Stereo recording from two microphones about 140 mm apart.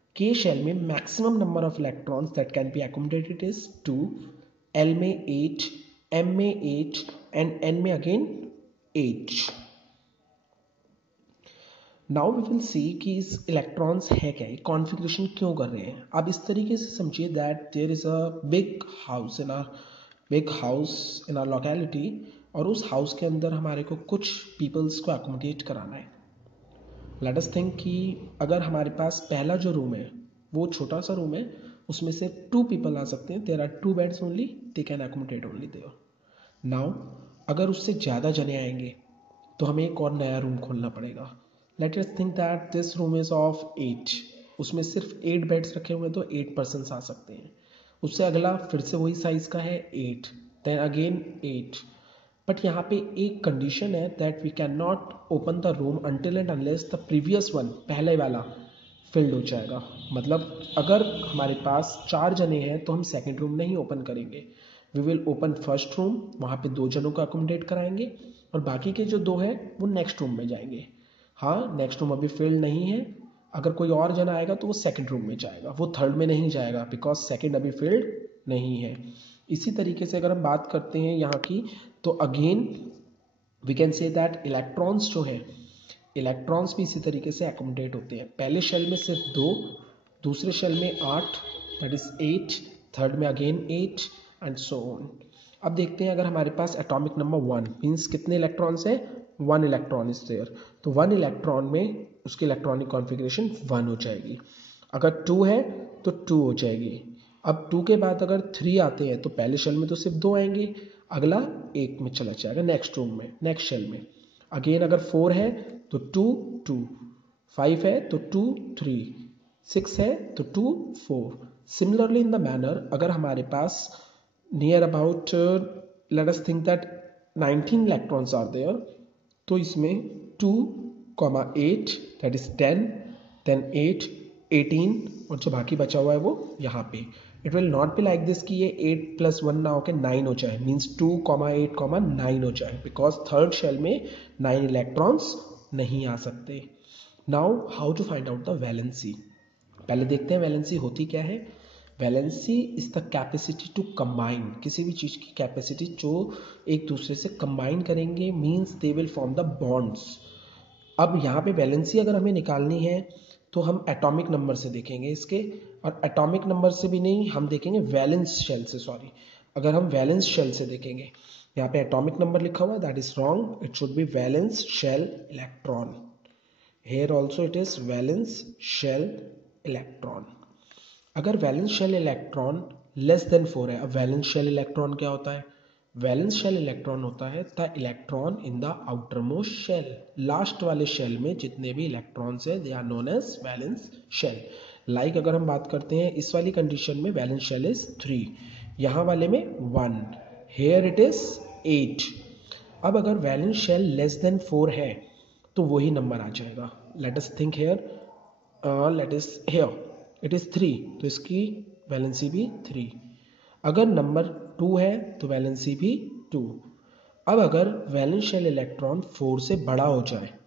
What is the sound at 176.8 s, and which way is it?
A man's voice, 55° right (ahead or behind).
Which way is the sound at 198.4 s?
50° right (ahead or behind).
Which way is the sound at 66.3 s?
35° right (ahead or behind).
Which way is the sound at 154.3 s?
40° right (ahead or behind).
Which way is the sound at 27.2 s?
45° right (ahead or behind).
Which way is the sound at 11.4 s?
45° right (ahead or behind).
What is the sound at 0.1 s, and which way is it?
A woman's voice, 45° right (ahead or behind).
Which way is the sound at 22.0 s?
40° right (ahead or behind).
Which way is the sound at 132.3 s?
45° right (ahead or behind).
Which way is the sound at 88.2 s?
40° right (ahead or behind).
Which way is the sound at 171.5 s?
60° right (ahead or behind).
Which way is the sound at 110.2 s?
35° right (ahead or behind).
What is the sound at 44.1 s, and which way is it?
A man's voice, 40° right (ahead or behind).